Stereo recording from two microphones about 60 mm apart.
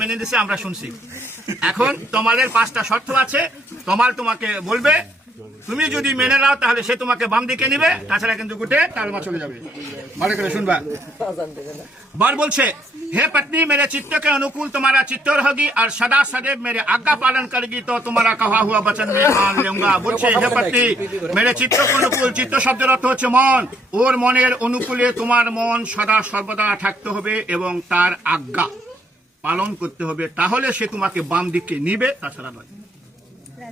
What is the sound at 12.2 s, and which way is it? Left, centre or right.
A man's voice, right.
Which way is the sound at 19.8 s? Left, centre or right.
Right.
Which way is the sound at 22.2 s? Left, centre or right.
Right.